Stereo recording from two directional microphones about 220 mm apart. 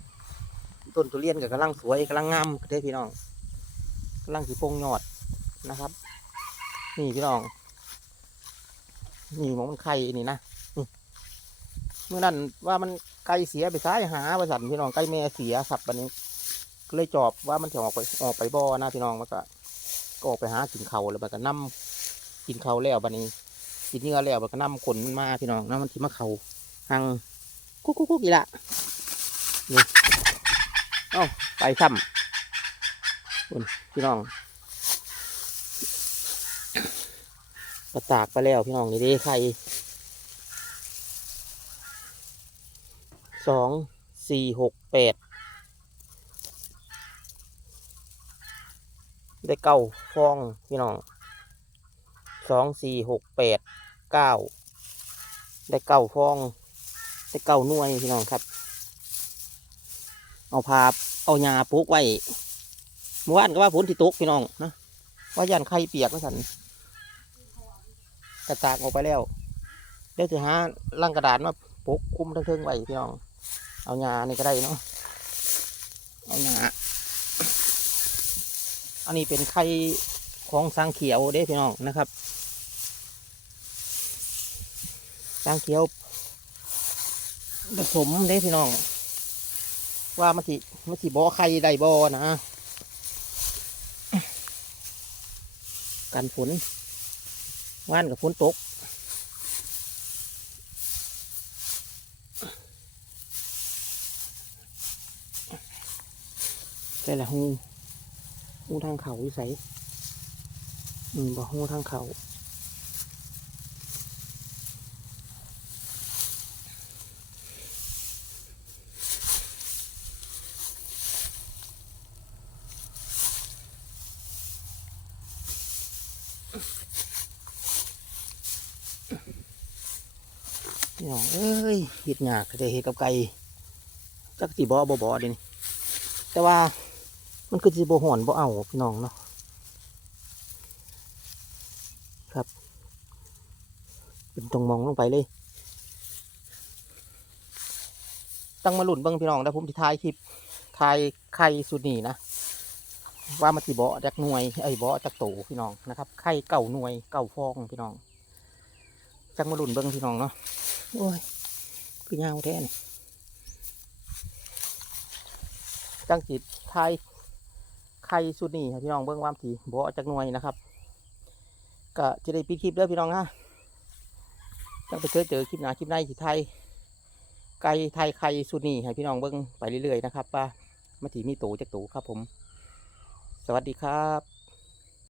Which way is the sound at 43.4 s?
20° right (ahead or behind).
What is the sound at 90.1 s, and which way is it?
Speech, 30° right (ahead or behind).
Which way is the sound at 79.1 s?
25° right (ahead or behind).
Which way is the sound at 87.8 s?
25° right (ahead or behind).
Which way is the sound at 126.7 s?
45° left (ahead or behind).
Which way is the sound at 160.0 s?
25° right (ahead or behind).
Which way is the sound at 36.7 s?
35° right (ahead or behind).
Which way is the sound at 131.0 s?
25° right (ahead or behind).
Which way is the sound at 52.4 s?
10° right (ahead or behind).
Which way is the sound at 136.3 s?
15° right (ahead or behind).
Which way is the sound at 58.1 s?
25° right (ahead or behind).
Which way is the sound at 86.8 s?
40° left (ahead or behind).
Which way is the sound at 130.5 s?
45° left (ahead or behind).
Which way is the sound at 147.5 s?
45° left (ahead or behind).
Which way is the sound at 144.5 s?
10° right (ahead or behind).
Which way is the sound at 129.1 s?
45° right (ahead or behind).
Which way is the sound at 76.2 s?
40° right (ahead or behind).